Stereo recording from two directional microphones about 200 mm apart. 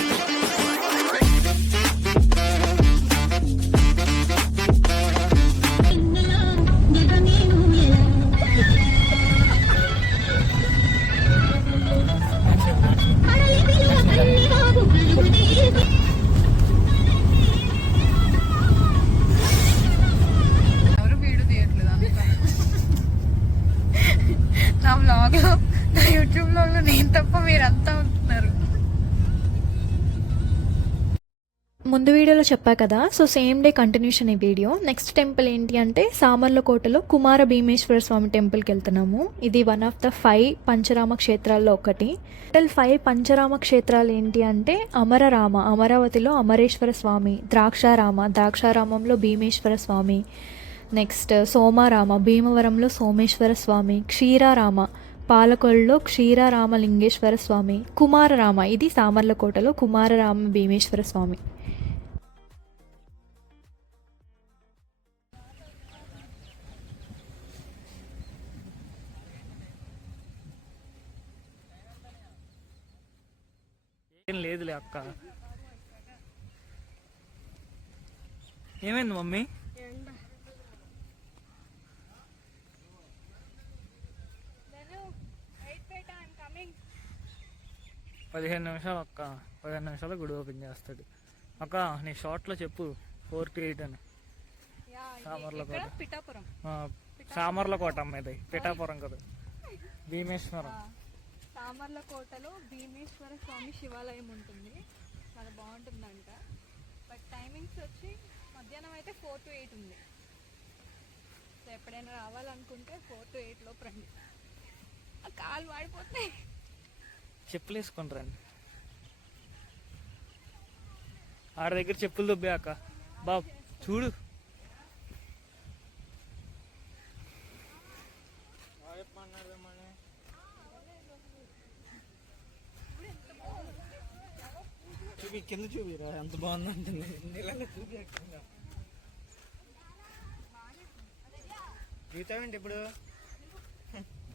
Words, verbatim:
నా వ్లాగ్ లో నా యూట్యూబ్ వ్లాగ్ లో నేను తప్ప మీరంతా ఉంటున్నారు. ముందు వీడియోలో చెప్పా కదా, సో సేమ్ డే కంటిన్యూషన్ ఈ వీడియో. నెక్స్ట్ టెంపుల్ ఏంటి అంటే సామర్లకోటలో కుమార భీమేశ్వర స్వామి టెంపుల్కి వెళ్తున్నాము. ఇది one of the five Pancharama క్షేత్రాల్లో ఒకటి. టోటల్ ఫైవ్ పంచరామ క్షేత్రాలు ఏంటి అంటే అమరరామ, అమరావతిలో అమరేశ్వర స్వామి, ద్రాక్షారామ, ద్రాక్షారామంలో భీమేశ్వర స్వామి, నెక్స్ట్ సోమారామ, భీమవరంలో సోమేశ్వర స్వామి, క్షీరారామ, పాలకొల్లో క్షీరారామలింగేశ్వర స్వామి, కుమారరామ, ఇది సామర్లకోటలో కుమారరామ భీమేశ్వర స్వామి. ఏం లేదులే అక్క. ఏమైంది మమ్మీ? పదిహేను నిమిషాలు అక్క, పదిహేను నిమిషాలు గుడి ఓపెన్ చేస్తాడు అక్క. నీ షార్ట్లో చెప్పు ఫోర్ టు ఎయిట్ అని. సామర్లకోట, సామర్లకోట అమ్మాయి, పిఠాపురం కదా, భీమేశ్వరం. సామర్లకోటలో భీమేశ్వర స్వామి శివాలయం ఉంటుంది, చాలా బాగుంటుందంట. బట్ టైమింగ్స్ వచ్చి మధ్యాహ్నం అయితే ఫోర్ టు ఎయిట్ ఉంది. సో ఎప్పుడైనా రావాలనుకుంటే ఫోర్ టు ఎయిట్ లోపు రండి. ఆ కాలు వాడిపోతాయి, చెప్పులు వేసుకొని రండి. ఆడ దగ్గర చెప్పులు దొబ్బాక బాబు చూడు. చూపి కింద చూపిరా ఎంత బాగుందంటుంది. చూపి ఇప్పుడు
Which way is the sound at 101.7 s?
5° left (ahead or behind).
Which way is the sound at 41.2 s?
45° right (ahead or behind).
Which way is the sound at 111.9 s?
5° right (ahead or behind).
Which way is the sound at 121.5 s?
5° left (ahead or behind).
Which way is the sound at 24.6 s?
5° left (ahead or behind).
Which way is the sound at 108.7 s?
Centre (ahead or behind).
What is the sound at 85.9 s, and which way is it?
Vehicle, 5° right (ahead or behind).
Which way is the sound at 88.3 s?
5° left (ahead or behind).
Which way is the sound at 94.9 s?
5° right (ahead or behind).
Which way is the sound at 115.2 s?
10° right (ahead or behind).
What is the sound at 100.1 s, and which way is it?
Speech, 15° left (ahead or behind).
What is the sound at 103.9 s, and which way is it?
A man's voice, 5° right (ahead or behind).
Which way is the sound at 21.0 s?
5° left (ahead or behind).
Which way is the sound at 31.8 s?
45° right (ahead or behind).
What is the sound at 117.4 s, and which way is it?
A man's voice, centre (ahead or behind).